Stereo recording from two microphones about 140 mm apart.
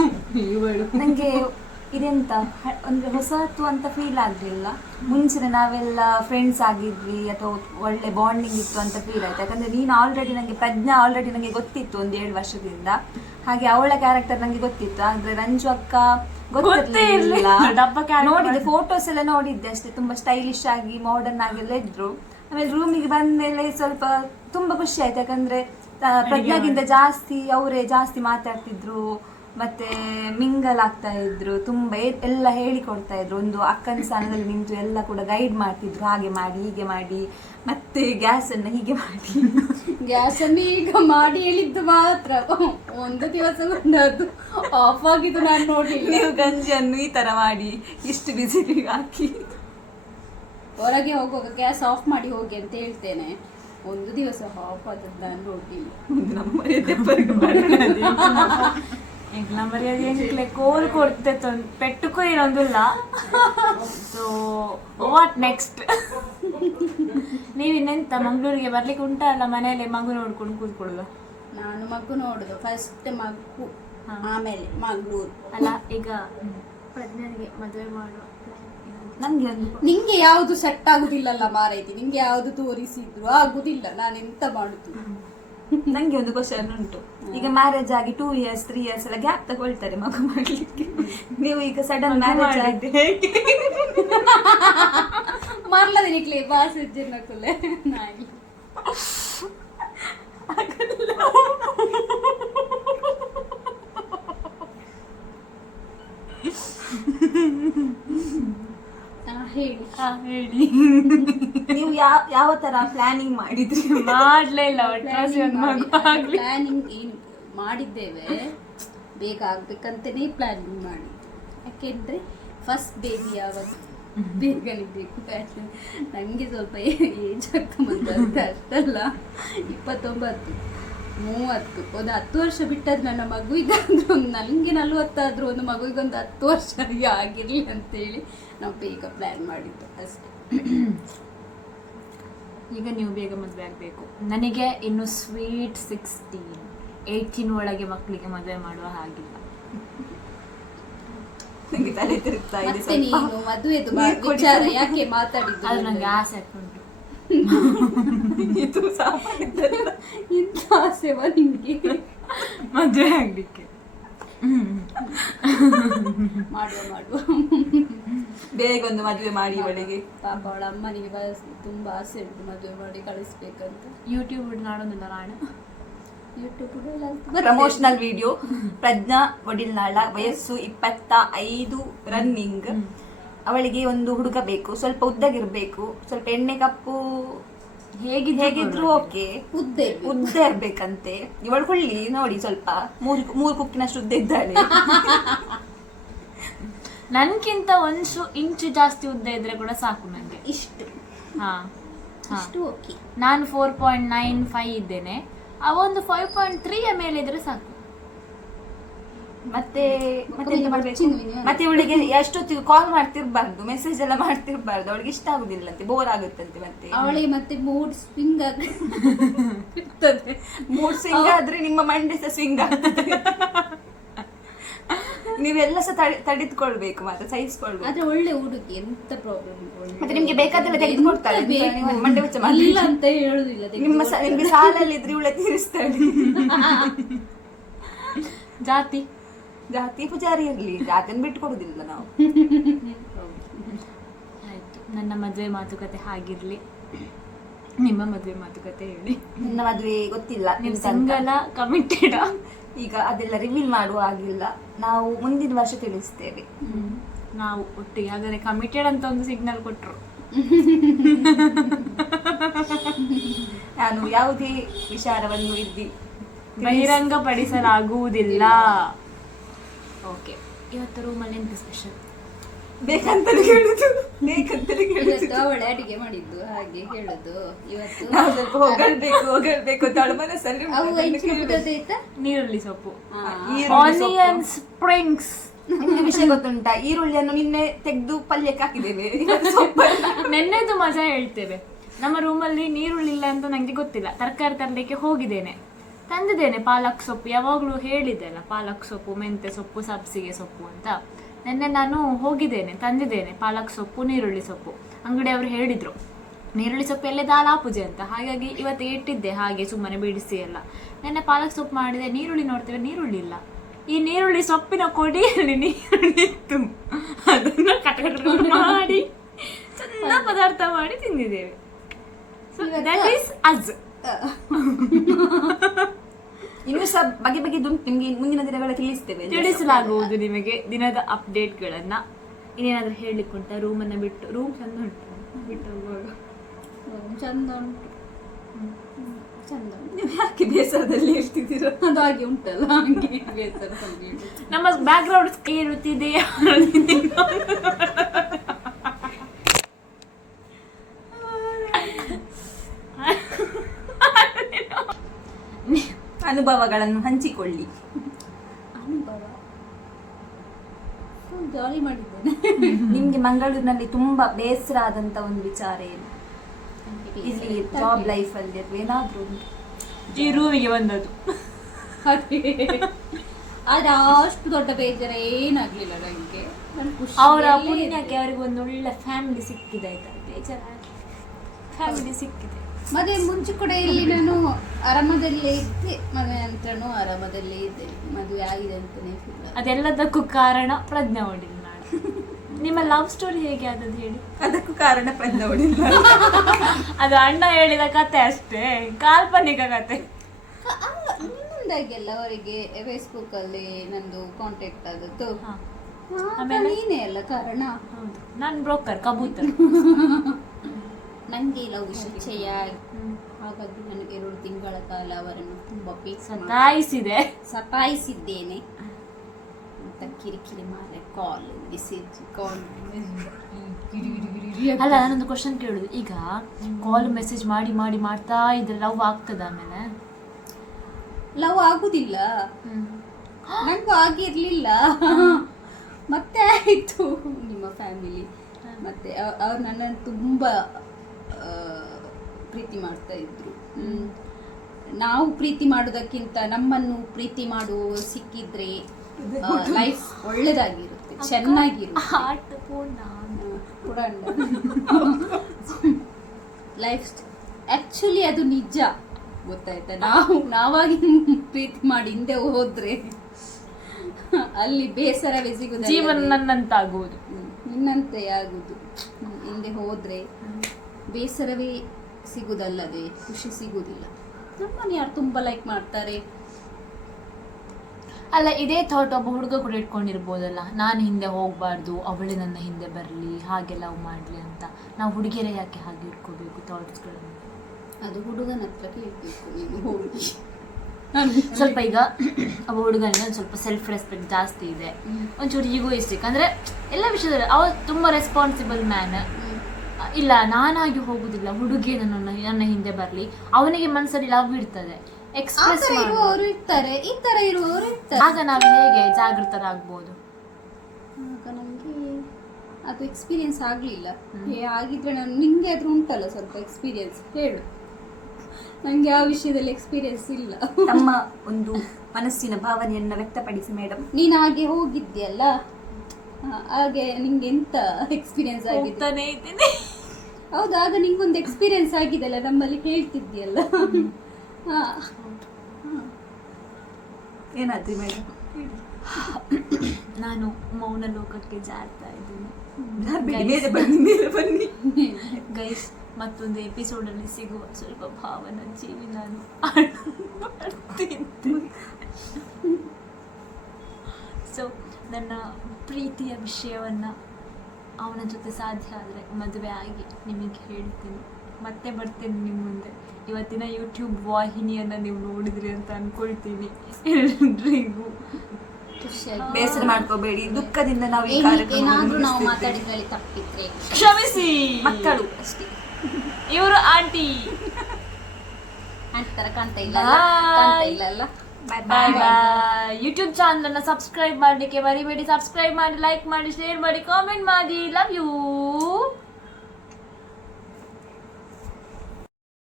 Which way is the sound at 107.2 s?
5° left (ahead or behind).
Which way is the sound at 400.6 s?
30° left (ahead or behind).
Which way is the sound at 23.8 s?
15° right (ahead or behind).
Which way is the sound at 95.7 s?
30° left (ahead or behind).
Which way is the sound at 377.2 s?
5° left (ahead or behind).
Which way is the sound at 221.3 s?
15° right (ahead or behind).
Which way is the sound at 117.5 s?
30° left (ahead or behind).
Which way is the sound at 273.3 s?
15° right (ahead or behind).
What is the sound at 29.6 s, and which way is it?
A woman's voice, 15° right (ahead or behind).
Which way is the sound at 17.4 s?
15° right (ahead or behind).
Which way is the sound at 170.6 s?
40° left (ahead or behind).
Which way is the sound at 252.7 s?
15° right (ahead or behind).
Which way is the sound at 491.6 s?
5° left (ahead or behind).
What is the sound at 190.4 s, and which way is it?
A woman's voice, 20° right (ahead or behind).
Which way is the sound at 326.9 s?
15° right (ahead or behind).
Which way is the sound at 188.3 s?
15° right (ahead or behind).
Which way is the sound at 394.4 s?
15° right (ahead or behind).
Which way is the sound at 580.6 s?
25° left (ahead or behind).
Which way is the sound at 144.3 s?
5° left (ahead or behind).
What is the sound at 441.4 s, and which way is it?
Music, 30° left (ahead or behind).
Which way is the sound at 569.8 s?
15° right (ahead or behind).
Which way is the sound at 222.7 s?
10° left (ahead or behind).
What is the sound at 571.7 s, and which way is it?
A woman's voice, 25° left (ahead or behind).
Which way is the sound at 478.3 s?
5° left (ahead or behind).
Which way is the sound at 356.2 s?
20° right (ahead or behind).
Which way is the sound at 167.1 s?
35° left (ahead or behind).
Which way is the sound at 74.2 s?
30° left (ahead or behind).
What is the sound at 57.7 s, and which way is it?
Speech, 30° left (ahead or behind).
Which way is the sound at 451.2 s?
30° left (ahead or behind).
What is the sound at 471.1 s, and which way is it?
A woman's voice, 30° left (ahead or behind).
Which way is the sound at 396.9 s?
5° left (ahead or behind).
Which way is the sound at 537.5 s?
15° right (ahead or behind).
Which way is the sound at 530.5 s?
30° left (ahead or behind).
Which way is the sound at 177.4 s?
15° right (ahead or behind).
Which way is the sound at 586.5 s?
10° left (ahead or behind).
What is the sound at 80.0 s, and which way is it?
A woman's voice, 30° left (ahead or behind).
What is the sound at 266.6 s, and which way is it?
A woman's voice, 10° left (ahead or behind).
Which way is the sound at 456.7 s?
35° left (ahead or behind).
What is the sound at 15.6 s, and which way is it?
A woman's voice, 15° right (ahead or behind).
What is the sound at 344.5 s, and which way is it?
A woman's voice, centre (ahead or behind).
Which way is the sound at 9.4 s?
10° right (ahead or behind).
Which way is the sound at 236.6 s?
45° left (ahead or behind).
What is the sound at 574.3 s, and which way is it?
A woman's voice, centre (ahead or behind).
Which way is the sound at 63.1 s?
30° left (ahead or behind).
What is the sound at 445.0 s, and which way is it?
A woman's voice, 30° left (ahead or behind).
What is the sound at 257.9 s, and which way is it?
A woman's voice, 10° left (ahead or behind).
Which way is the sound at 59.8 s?
15° left (ahead or behind).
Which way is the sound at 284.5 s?
5° left (ahead or behind).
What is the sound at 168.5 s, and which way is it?
A woman's voice, 15° right (ahead or behind).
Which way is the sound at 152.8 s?
35° left (ahead or behind).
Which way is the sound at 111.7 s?
20° right (ahead or behind).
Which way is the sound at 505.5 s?
30° left (ahead or behind).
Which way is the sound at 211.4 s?
15° right (ahead or behind).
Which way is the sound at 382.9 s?
30° left (ahead or behind).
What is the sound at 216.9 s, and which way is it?
A woman's voice, 30° left (ahead or behind).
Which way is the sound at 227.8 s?
40° left (ahead or behind).